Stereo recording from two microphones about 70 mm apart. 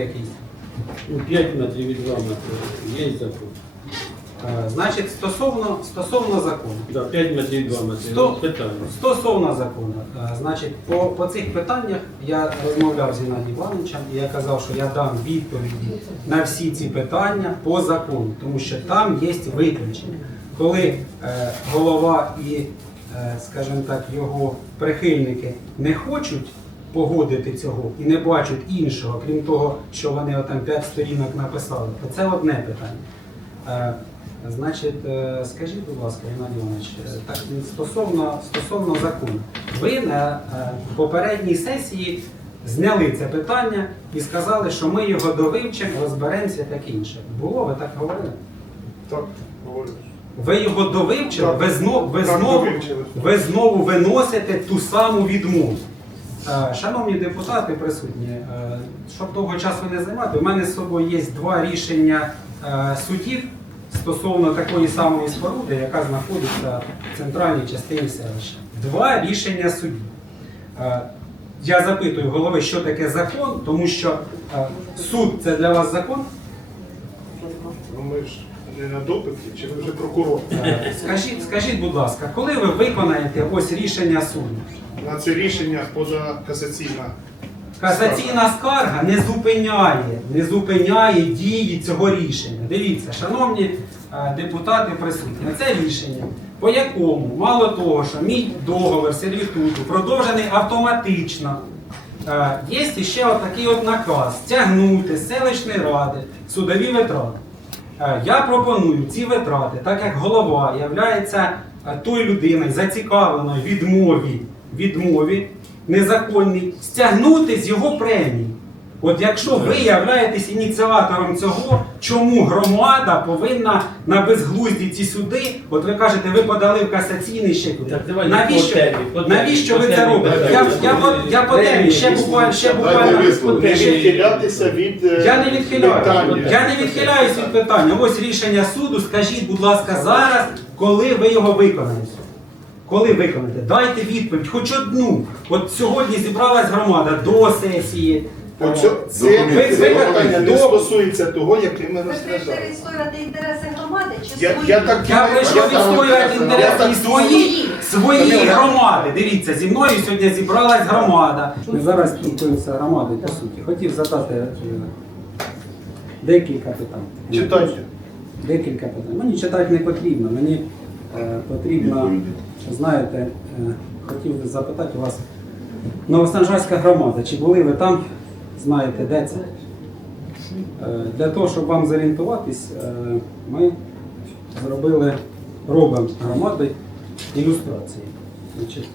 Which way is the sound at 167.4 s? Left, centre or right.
Centre.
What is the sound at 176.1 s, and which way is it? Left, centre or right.
A man's voice, centre.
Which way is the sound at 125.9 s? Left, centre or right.
Centre.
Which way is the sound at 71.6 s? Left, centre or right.
Centre.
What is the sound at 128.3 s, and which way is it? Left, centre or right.
A man's voice, centre.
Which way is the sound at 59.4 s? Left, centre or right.
Centre.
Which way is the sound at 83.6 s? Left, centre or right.
Centre.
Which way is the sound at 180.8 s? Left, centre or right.
Centre.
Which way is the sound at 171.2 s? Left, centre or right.
Centre.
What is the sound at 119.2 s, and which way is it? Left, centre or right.
A man's voice, centre.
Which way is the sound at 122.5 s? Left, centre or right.
Centre.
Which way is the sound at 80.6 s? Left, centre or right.
Centre.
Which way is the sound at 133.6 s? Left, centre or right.
Centre.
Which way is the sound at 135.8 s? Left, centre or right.
Centre.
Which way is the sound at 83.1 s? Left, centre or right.
Centre.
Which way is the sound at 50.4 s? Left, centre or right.
Centre.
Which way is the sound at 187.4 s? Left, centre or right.
Centre.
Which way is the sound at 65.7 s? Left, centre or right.
Left.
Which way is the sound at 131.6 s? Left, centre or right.
Centre.